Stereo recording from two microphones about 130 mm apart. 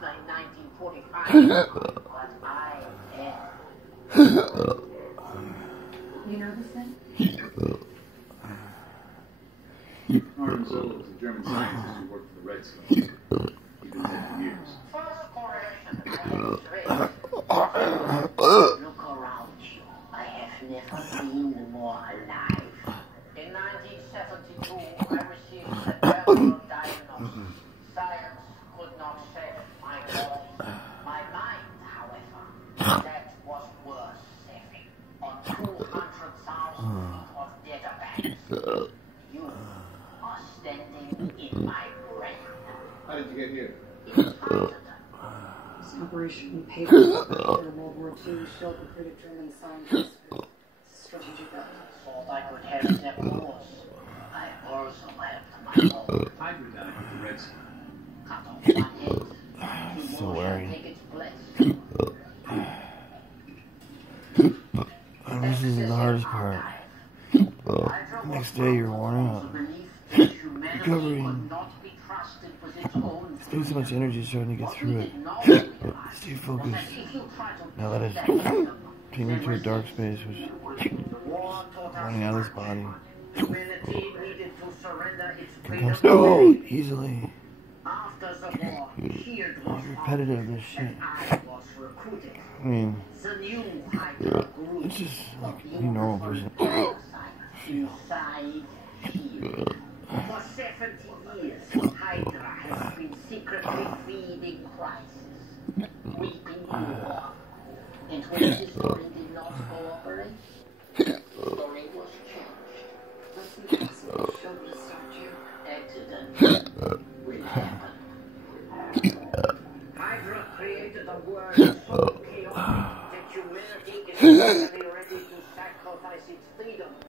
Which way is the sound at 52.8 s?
20° left (ahead or behind).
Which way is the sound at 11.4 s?
20° left (ahead or behind).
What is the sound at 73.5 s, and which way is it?
Speech, 20° left (ahead or behind).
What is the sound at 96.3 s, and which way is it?
Speech, 15° left (ahead or behind).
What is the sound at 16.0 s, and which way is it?
Burping, 20° left (ahead or behind).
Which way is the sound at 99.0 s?
15° left (ahead or behind).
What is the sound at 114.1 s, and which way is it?
Oink, 15° left (ahead or behind).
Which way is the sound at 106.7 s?
10° left (ahead or behind).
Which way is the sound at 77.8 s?
10° left (ahead or behind).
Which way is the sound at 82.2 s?
20° left (ahead or behind).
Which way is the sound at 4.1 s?
15° left (ahead or behind).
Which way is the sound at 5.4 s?
25° left (ahead or behind).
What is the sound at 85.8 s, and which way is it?
Speech, 15° left (ahead or behind).